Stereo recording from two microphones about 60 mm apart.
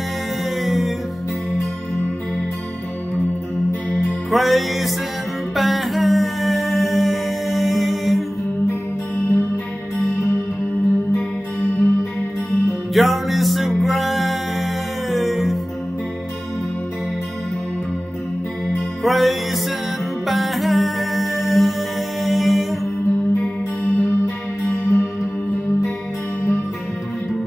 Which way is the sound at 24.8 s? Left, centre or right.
Left.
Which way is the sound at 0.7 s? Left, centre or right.
Centre.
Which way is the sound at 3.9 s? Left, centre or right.
Centre.